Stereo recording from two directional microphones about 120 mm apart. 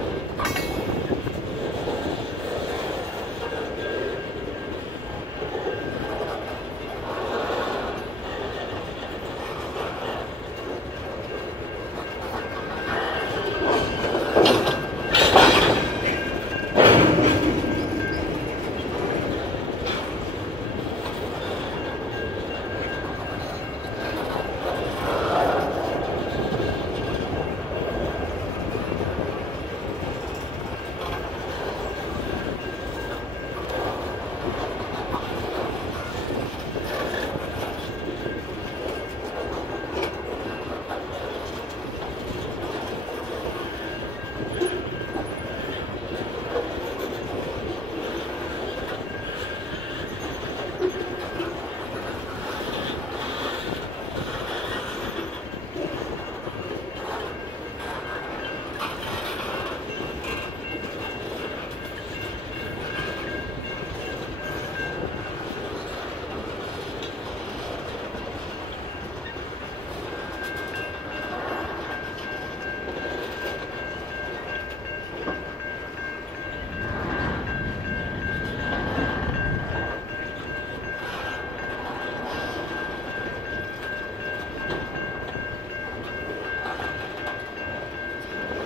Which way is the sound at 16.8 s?
45° right (ahead or behind).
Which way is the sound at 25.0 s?
Centre (ahead or behind).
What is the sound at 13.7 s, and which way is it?
Train, 35° left (ahead or behind).